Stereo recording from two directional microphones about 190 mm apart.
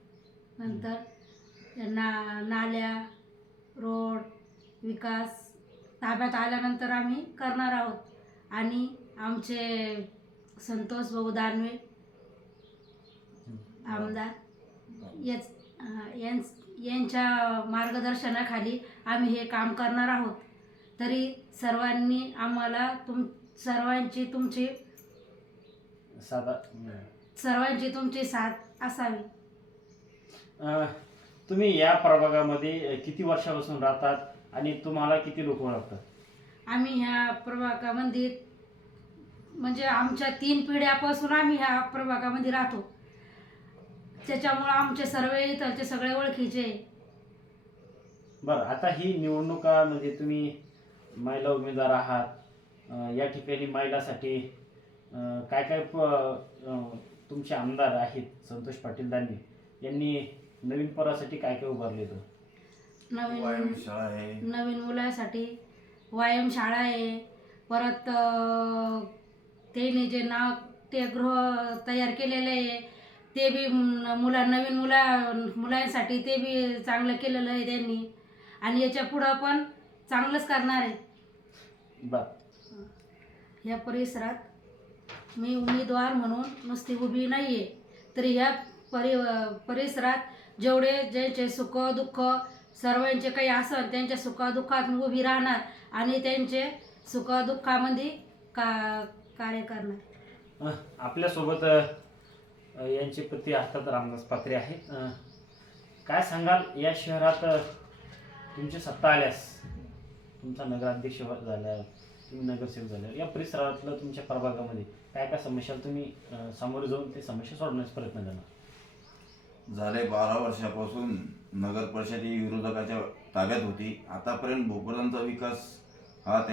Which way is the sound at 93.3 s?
Centre (ahead or behind).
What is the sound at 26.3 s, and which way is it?
Speech, 15° left (ahead or behind).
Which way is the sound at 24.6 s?
5° left (ahead or behind).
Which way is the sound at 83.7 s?
Centre (ahead or behind).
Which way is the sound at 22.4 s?
5° left (ahead or behind).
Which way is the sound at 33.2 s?
15° left (ahead or behind).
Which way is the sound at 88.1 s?
Centre (ahead or behind).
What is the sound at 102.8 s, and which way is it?
Speech, 15° left (ahead or behind).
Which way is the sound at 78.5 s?
Centre (ahead or behind).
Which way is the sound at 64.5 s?
5° left (ahead or behind).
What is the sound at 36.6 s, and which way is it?
A woman's voice, centre (ahead or behind).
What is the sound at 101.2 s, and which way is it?
Speech, 15° left (ahead or behind).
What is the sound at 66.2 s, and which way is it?
A woman's voice, 5° left (ahead or behind).